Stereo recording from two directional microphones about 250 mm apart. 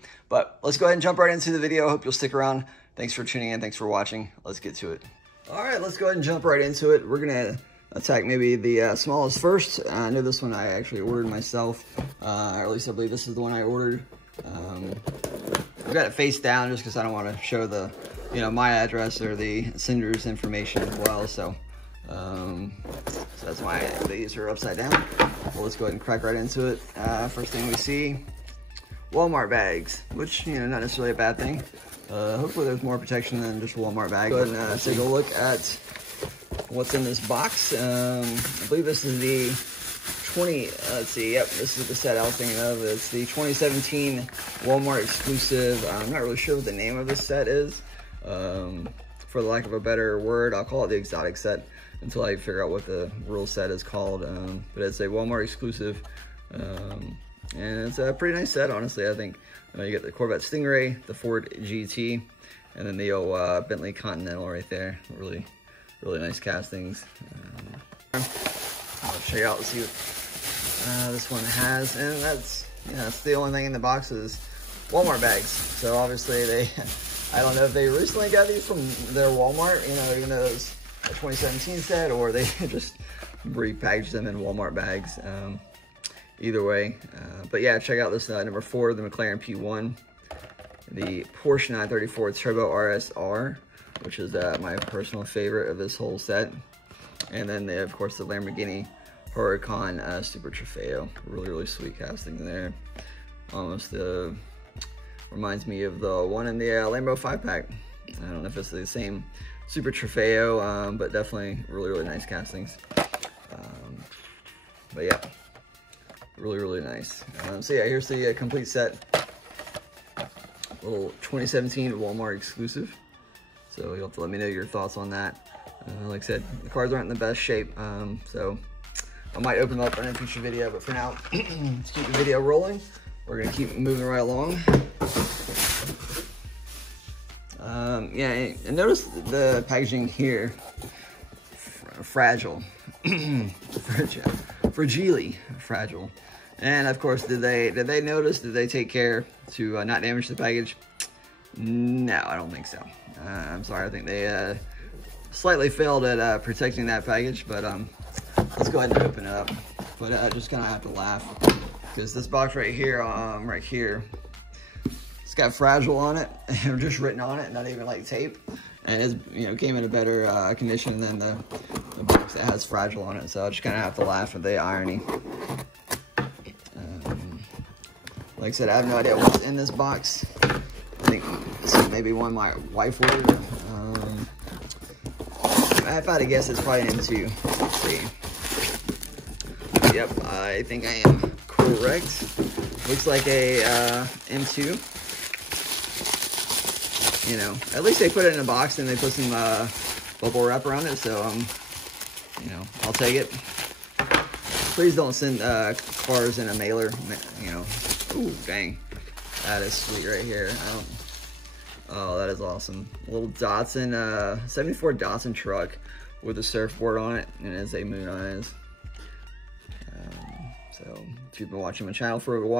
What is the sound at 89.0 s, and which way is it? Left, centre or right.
Speech, centre.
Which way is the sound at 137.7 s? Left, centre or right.
Centre.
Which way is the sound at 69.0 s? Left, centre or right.
Centre.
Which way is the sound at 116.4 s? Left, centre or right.
Centre.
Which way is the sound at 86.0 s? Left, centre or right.
Centre.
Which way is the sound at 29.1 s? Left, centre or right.
Centre.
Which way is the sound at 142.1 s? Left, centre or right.
Centre.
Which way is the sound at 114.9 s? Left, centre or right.
Centre.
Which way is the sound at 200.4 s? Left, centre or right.
Centre.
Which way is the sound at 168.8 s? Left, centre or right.
Right.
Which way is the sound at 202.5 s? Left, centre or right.
Centre.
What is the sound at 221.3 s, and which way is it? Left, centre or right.
Speech, centre.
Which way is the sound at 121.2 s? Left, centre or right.
Centre.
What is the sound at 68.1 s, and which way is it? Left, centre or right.
Music, centre.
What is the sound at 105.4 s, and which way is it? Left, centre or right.
Speech, centre.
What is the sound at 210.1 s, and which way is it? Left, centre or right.
Speech, centre.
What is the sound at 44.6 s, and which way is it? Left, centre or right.
Speech, centre.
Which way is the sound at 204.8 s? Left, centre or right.
Centre.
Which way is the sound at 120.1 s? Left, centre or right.
Centre.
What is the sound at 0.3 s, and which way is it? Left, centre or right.
A man's voice, centre.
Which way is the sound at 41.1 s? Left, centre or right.
Centre.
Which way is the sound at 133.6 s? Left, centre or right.
Centre.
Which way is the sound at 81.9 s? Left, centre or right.
Centre.